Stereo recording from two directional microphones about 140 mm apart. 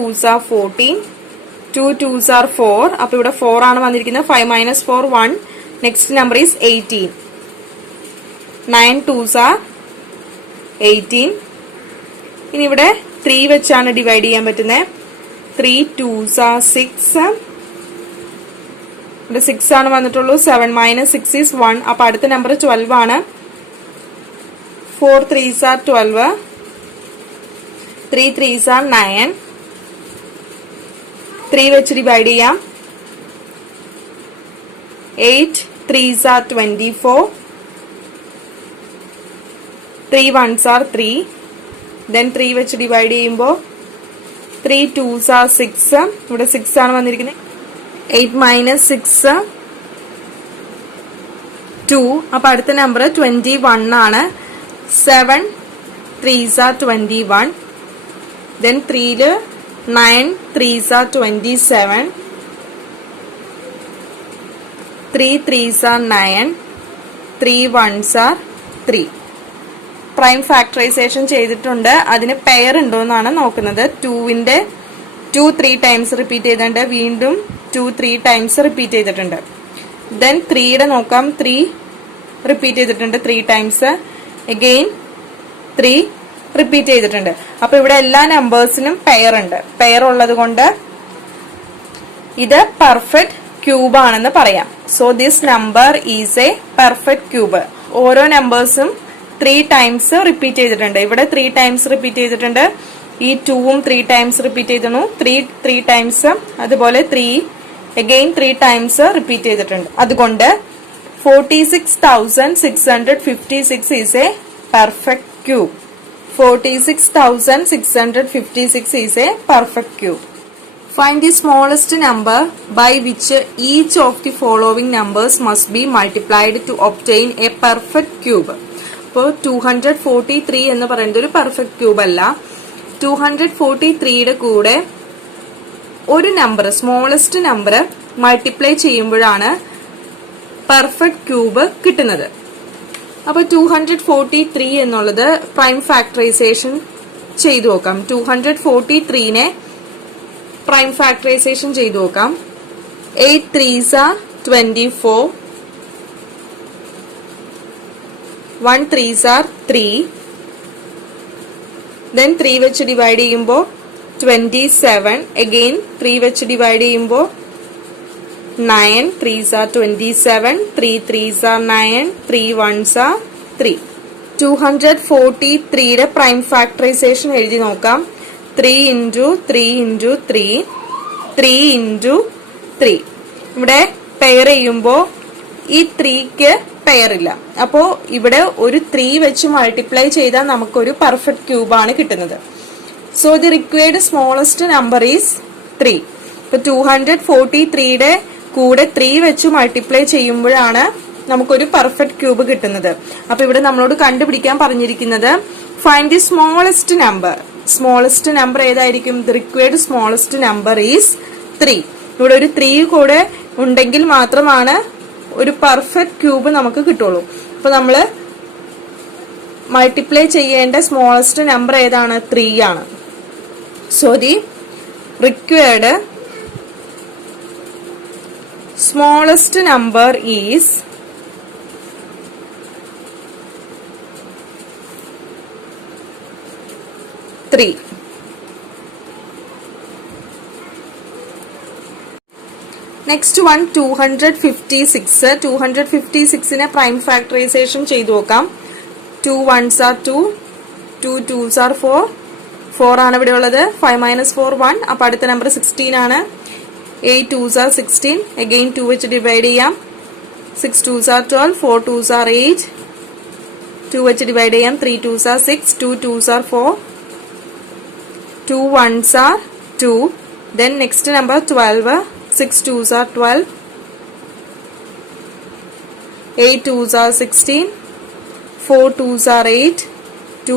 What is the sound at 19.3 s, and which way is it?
Speech, 10° left (ahead or behind).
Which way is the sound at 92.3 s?
15° left (ahead or behind).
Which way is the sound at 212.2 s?
15° left (ahead or behind).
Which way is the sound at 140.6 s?
25° left (ahead or behind).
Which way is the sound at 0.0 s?
10° left (ahead or behind).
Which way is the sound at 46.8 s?
15° left (ahead or behind).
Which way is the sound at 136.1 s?
25° left (ahead or behind).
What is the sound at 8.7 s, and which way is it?
Speech, 10° left (ahead or behind).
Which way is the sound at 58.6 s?
25° left (ahead or behind).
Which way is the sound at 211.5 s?
20° left (ahead or behind).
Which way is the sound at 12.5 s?
15° left (ahead or behind).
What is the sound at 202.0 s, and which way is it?
A woman's voice, 15° left (ahead or behind).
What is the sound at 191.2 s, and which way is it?
Speech, 35° left (ahead or behind).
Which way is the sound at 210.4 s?
20° left (ahead or behind).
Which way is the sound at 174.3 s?
20° left (ahead or behind).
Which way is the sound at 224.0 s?
30° left (ahead or behind).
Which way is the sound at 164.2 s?
15° left (ahead or behind).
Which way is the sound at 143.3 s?
30° left (ahead or behind).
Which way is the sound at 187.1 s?
20° left (ahead or behind).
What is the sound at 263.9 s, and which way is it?
Speech, 20° left (ahead or behind).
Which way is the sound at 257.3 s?
20° left (ahead or behind).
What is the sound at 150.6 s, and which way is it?
A woman's voice, 35° left (ahead or behind).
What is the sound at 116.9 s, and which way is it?
A woman's voice, 15° left (ahead or behind).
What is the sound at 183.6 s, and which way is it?
Speech, 15° left (ahead or behind).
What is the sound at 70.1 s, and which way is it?
A woman's voice, 20° left (ahead or behind).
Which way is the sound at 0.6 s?
25° left (ahead or behind).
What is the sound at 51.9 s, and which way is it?
A woman's voice, 15° left (ahead or behind).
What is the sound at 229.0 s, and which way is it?
A woman's voice, 15° left (ahead or behind).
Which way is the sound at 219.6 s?
25° left (ahead or behind).